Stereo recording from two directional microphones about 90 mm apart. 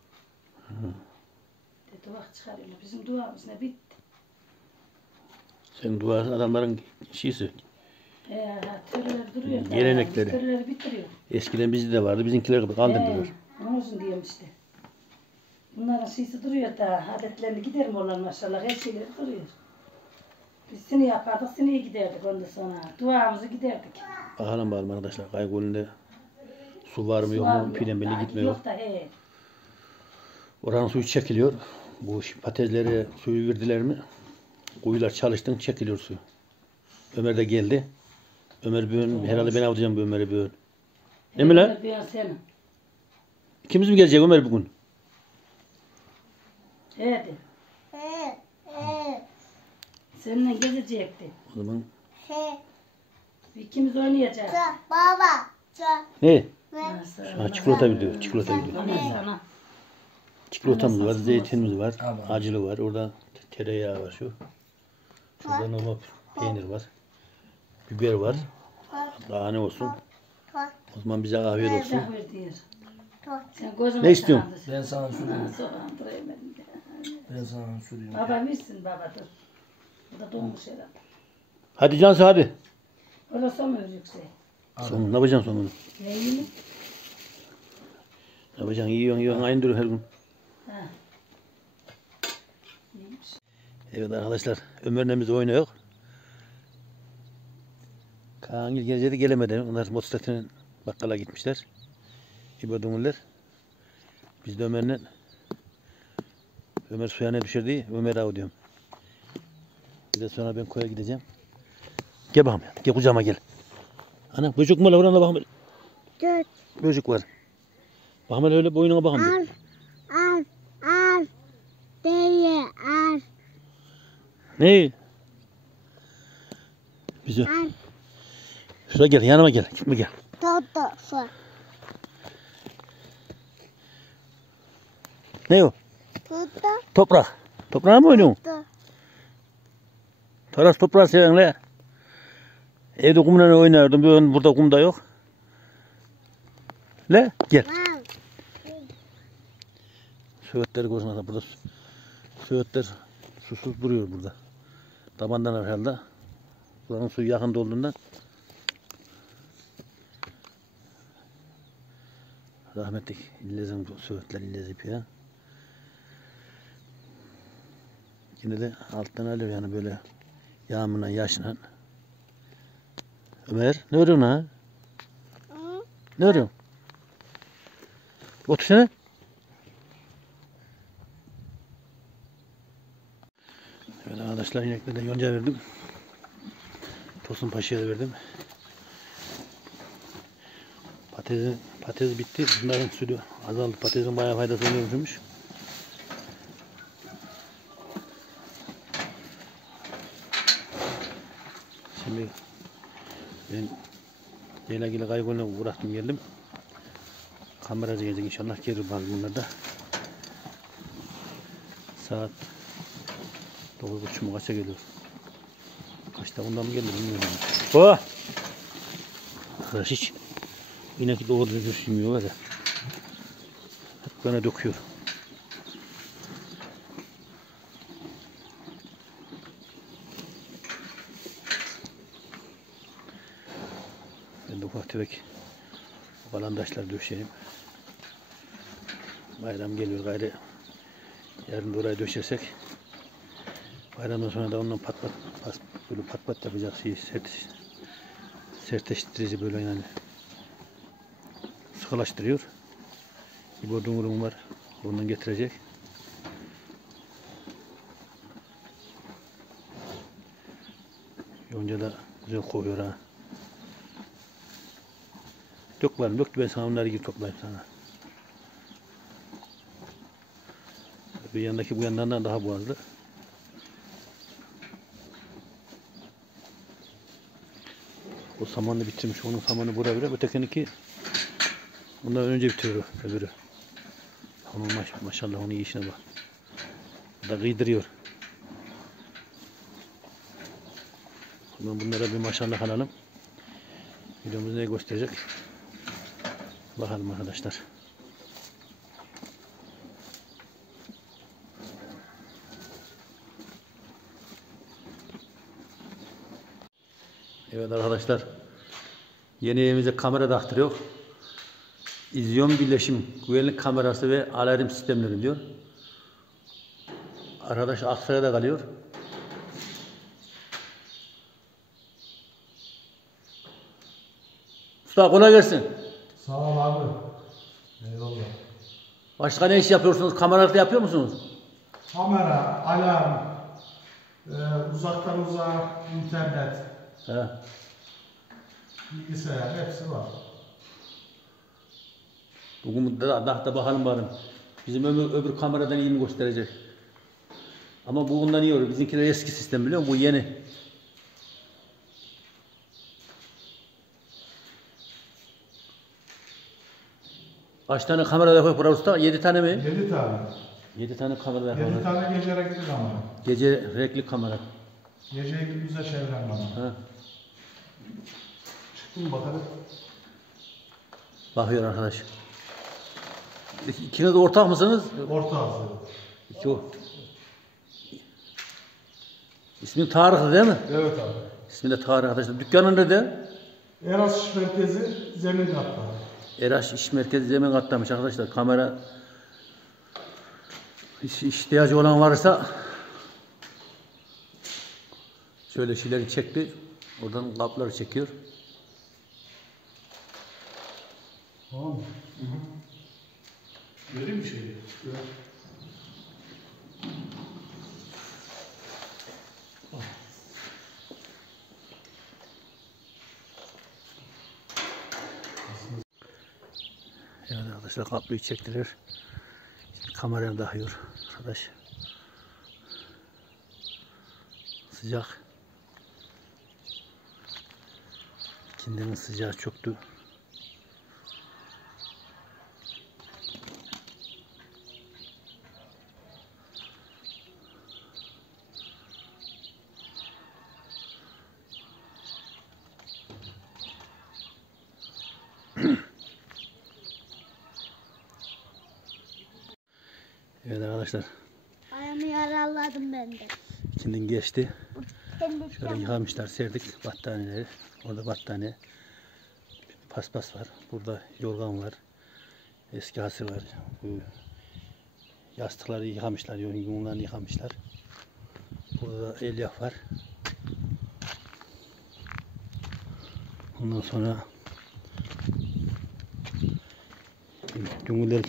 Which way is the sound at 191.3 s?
10° right (ahead or behind).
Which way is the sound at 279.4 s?
15° right (ahead or behind).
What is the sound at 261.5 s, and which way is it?
Speech, 20° right (ahead or behind).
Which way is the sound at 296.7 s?
5° right (ahead or behind).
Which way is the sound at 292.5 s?
15° right (ahead or behind).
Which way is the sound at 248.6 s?
5° left (ahead or behind).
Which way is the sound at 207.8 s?
20° right (ahead or behind).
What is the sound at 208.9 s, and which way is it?
Speech, 35° right (ahead or behind).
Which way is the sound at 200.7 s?
15° right (ahead or behind).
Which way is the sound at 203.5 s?
10° right (ahead or behind).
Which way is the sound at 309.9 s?
25° right (ahead or behind).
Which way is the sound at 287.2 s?
15° right (ahead or behind).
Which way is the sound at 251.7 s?
15° right (ahead or behind).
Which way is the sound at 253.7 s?
25° right (ahead or behind).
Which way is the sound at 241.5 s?
10° right (ahead or behind).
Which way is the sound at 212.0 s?
20° right (ahead or behind).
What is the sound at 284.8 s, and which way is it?
Speech, 15° right (ahead or behind).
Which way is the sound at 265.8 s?
25° right (ahead or behind).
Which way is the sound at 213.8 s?
25° right (ahead or behind).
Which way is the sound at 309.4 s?
10° right (ahead or behind).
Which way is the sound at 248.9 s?
10° right (ahead or behind).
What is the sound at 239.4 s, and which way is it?
Speech, 20° right (ahead or behind).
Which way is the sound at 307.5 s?
10° right (ahead or behind).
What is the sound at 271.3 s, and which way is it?
Speech, 20° right (ahead or behind).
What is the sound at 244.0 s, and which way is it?
Speech, 15° right (ahead or behind).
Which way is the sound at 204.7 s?
10° right (ahead or behind).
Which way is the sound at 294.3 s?
15° right (ahead or behind).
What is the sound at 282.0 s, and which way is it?
Speech, 15° right (ahead or behind).